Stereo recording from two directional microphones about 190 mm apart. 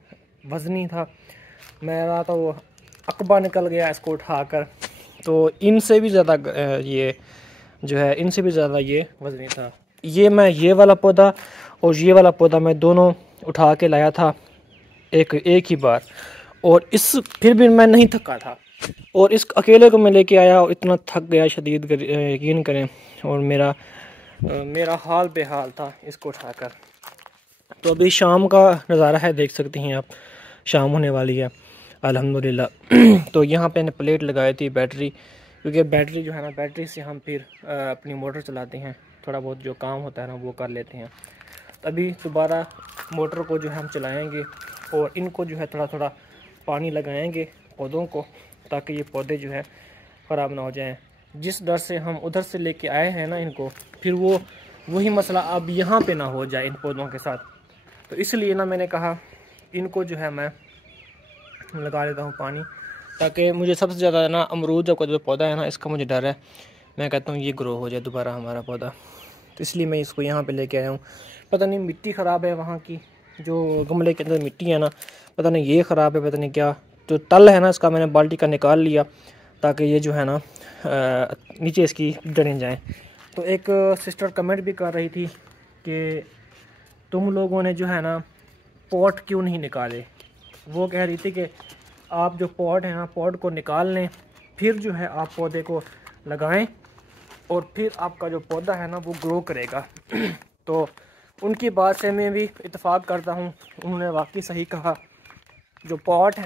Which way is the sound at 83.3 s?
15° right (ahead or behind).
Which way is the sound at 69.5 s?
15° right (ahead or behind).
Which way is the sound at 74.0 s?
5° right (ahead or behind).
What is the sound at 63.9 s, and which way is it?
Speech, centre (ahead or behind).